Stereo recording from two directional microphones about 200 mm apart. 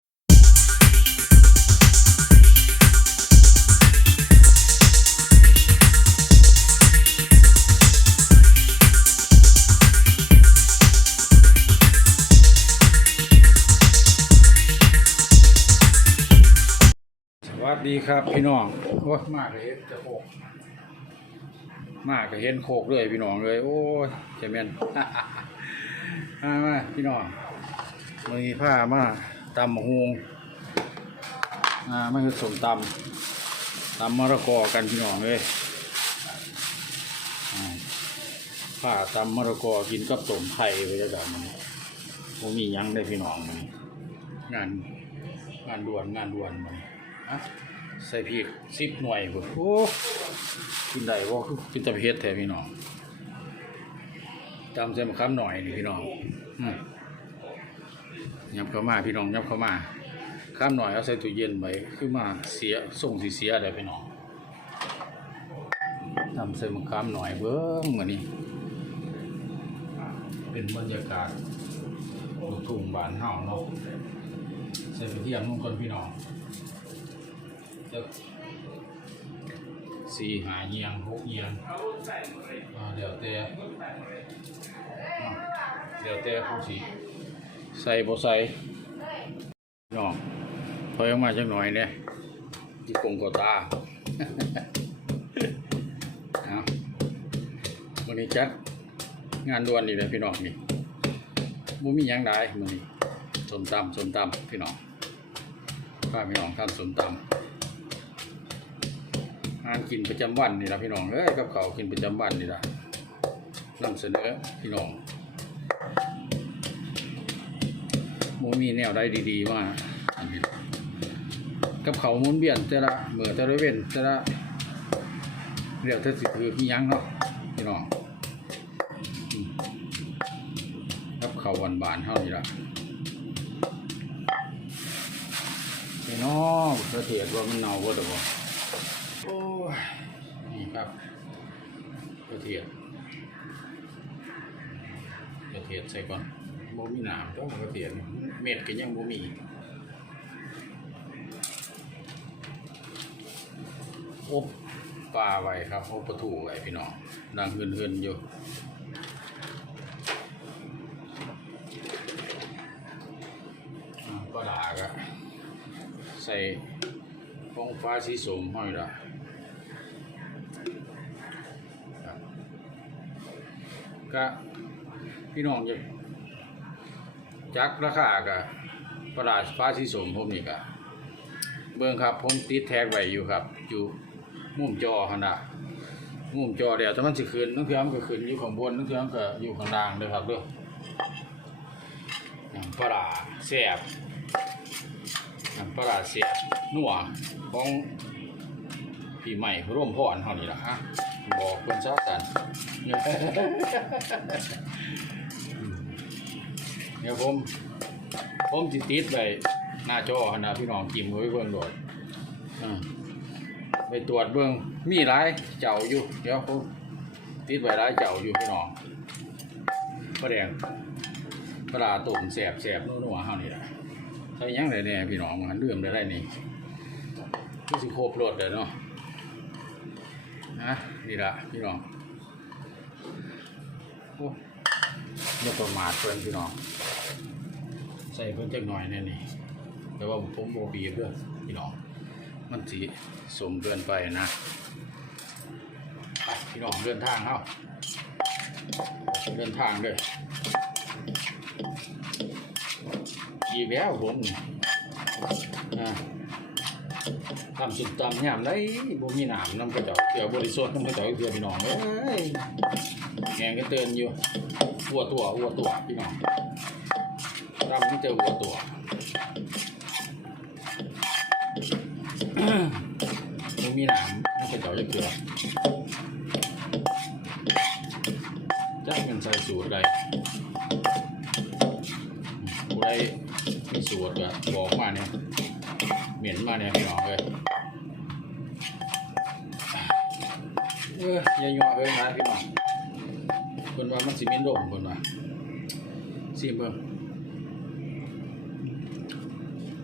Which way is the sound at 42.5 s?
35° left (ahead or behind).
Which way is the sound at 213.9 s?
45° left (ahead or behind).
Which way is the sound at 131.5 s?
55° left (ahead or behind).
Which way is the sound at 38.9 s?
35° left (ahead or behind).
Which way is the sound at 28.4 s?
55° left (ahead or behind).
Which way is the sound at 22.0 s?
55° left (ahead or behind).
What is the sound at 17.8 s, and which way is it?
Speech, 55° left (ahead or behind).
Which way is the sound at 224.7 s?
55° left (ahead or behind).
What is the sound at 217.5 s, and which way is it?
Speech, 50° left (ahead or behind).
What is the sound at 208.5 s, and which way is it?
Speech, 40° left (ahead or behind).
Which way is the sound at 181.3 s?
60° left (ahead or behind).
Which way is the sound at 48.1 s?
55° left (ahead or behind).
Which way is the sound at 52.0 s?
55° left (ahead or behind).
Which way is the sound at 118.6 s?
55° left (ahead or behind).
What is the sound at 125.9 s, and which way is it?
Speech, 55° left (ahead or behind).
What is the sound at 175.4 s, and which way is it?
A man's voice, 55° left (ahead or behind).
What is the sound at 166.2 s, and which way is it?
A man's voice, 55° left (ahead or behind).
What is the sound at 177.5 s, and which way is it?
A man's voice, 55° left (ahead or behind).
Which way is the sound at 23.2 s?
60° left (ahead or behind).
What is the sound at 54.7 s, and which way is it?
Speech, 50° left (ahead or behind).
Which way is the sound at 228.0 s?
55° left (ahead or behind).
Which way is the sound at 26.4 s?
55° left (ahead or behind).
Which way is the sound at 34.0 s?
35° left (ahead or behind).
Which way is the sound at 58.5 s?
50° left (ahead or behind).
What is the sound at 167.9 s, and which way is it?
A man's voice, 50° left (ahead or behind).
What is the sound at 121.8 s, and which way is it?
Speech, 55° left (ahead or behind).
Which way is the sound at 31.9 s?
20° left (ahead or behind).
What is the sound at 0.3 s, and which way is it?
Music, centre (ahead or behind).